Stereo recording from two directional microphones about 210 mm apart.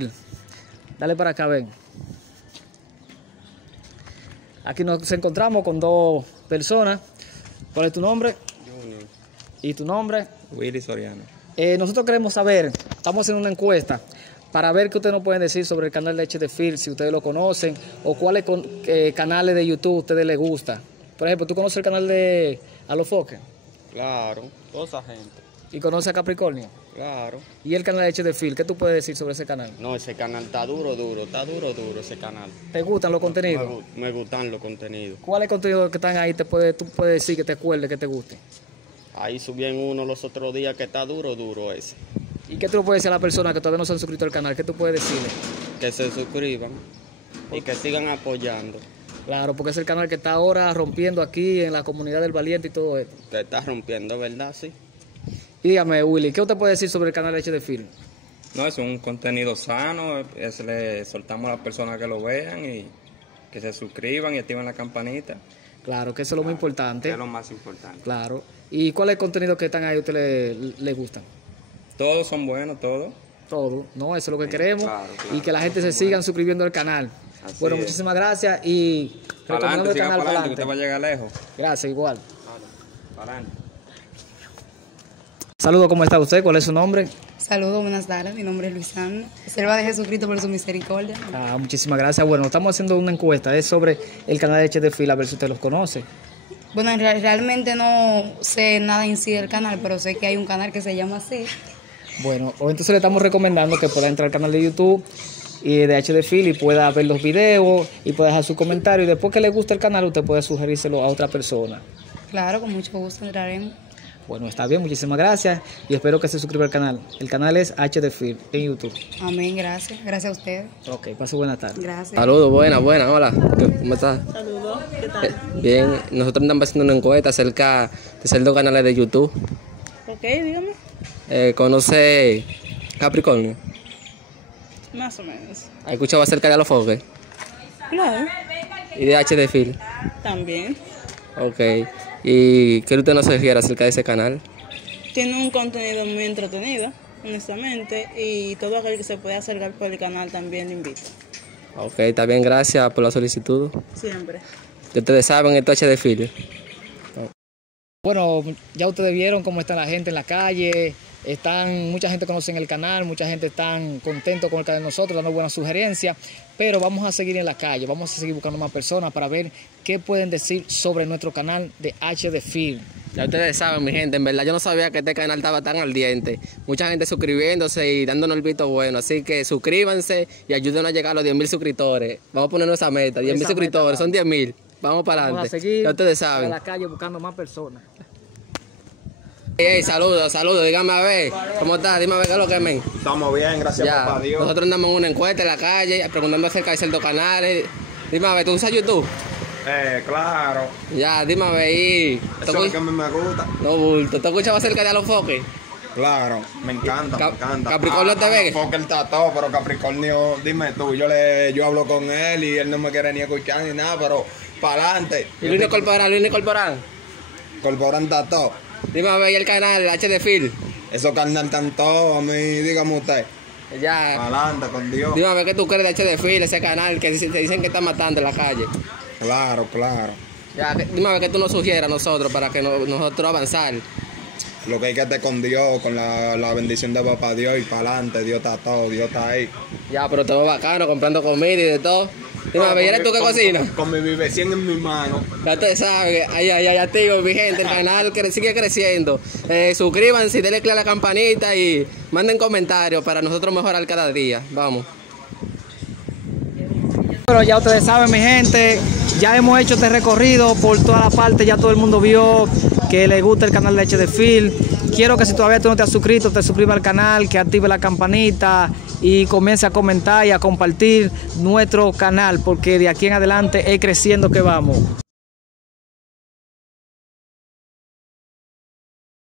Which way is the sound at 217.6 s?
55° right (ahead or behind).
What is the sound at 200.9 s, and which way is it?
A man's voice, 45° right (ahead or behind).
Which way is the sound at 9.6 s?
35° right (ahead or behind).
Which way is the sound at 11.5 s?
40° right (ahead or behind).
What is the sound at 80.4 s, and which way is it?
Speech, 35° right (ahead or behind).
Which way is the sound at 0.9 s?
45° right (ahead or behind).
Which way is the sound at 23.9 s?
45° right (ahead or behind).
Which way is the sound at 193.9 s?
45° right (ahead or behind).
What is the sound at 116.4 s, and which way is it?
Speech, 50° right (ahead or behind).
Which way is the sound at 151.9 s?
50° right (ahead or behind).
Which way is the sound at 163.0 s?
40° right (ahead or behind).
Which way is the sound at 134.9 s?
50° right (ahead or behind).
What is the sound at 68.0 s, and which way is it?
Speech, 50° right (ahead or behind).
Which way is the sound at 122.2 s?
50° right (ahead or behind).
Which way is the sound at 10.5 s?
50° right (ahead or behind).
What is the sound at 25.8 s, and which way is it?
Speech, 50° right (ahead or behind).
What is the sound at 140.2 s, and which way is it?
A woman's voice, 40° right (ahead or behind).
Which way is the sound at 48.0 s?
45° right (ahead or behind).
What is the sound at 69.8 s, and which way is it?
Speech, 50° right (ahead or behind).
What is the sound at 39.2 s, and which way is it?
Speech, 40° right (ahead or behind).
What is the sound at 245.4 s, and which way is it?
Speech, 45° right (ahead or behind).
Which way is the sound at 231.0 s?
45° right (ahead or behind).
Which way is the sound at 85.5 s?
50° right (ahead or behind).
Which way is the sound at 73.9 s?
50° right (ahead or behind).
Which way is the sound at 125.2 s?
50° right (ahead or behind).